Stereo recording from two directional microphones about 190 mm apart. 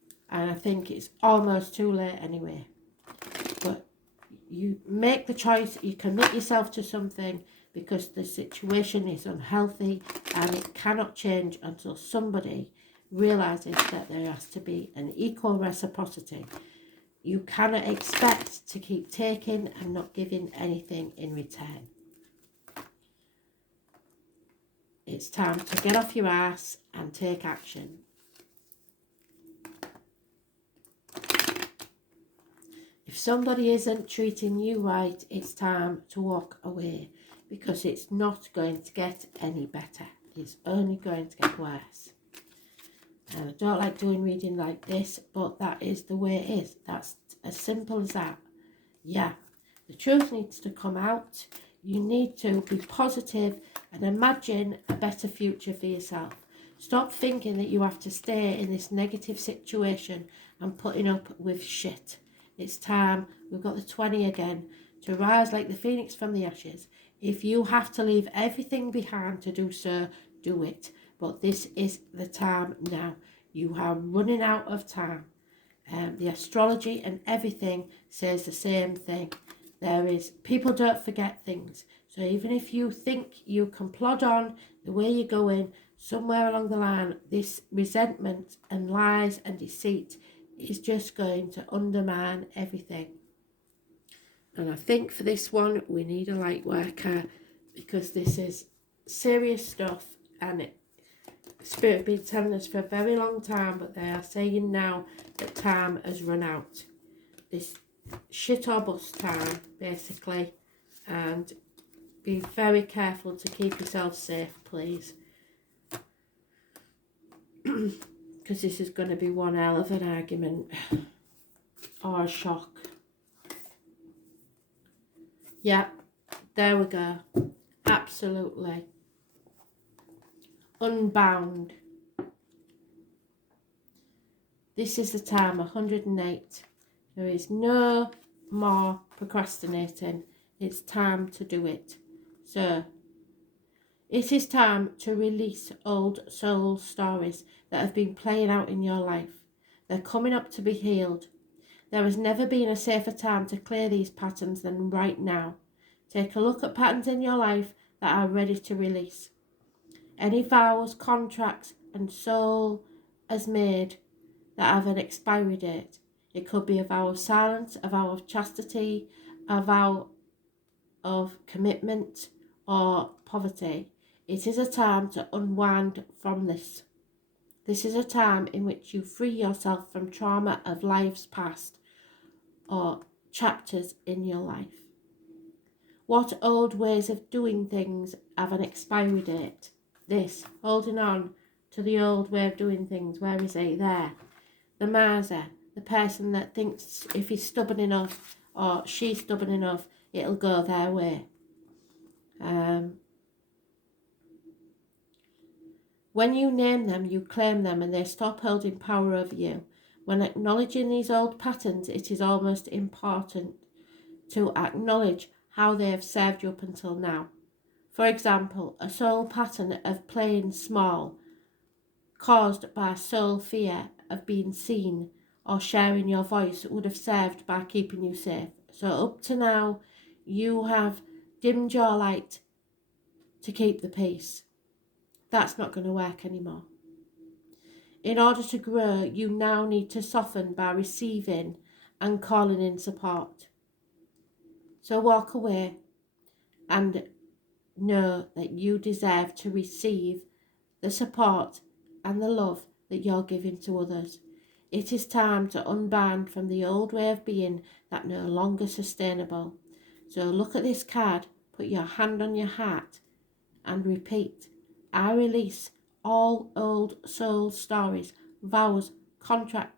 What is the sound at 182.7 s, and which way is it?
Speech, 35° left (ahead or behind).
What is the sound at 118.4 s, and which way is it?
Speech, 40° left (ahead or behind).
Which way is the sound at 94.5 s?
45° left (ahead or behind).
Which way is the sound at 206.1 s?
35° left (ahead or behind).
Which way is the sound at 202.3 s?
35° left (ahead or behind).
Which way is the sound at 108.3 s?
40° left (ahead or behind).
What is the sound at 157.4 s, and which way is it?
Speech, 35° left (ahead or behind).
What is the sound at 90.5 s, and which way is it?
Speech, 40° left (ahead or behind).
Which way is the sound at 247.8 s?
35° left (ahead or behind).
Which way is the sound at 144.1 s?
35° left (ahead or behind).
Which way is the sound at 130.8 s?
35° left (ahead or behind).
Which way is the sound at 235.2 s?
35° left (ahead or behind).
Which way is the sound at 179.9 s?
35° left (ahead or behind).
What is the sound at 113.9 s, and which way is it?
Speech, 35° left (ahead or behind).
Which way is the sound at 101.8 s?
40° left (ahead or behind).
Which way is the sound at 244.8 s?
35° left (ahead or behind).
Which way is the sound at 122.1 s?
35° left (ahead or behind).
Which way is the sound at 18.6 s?
40° left (ahead or behind).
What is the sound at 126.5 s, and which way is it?
Speech, 40° left (ahead or behind).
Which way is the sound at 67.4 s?
35° left (ahead or behind).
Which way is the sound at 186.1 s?
35° left (ahead or behind).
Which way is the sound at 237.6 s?
35° left (ahead or behind).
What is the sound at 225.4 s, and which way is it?
Speech, 35° left (ahead or behind).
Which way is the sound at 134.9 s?
35° left (ahead or behind).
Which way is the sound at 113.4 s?
15° left (ahead or behind).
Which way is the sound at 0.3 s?
35° left (ahead or behind).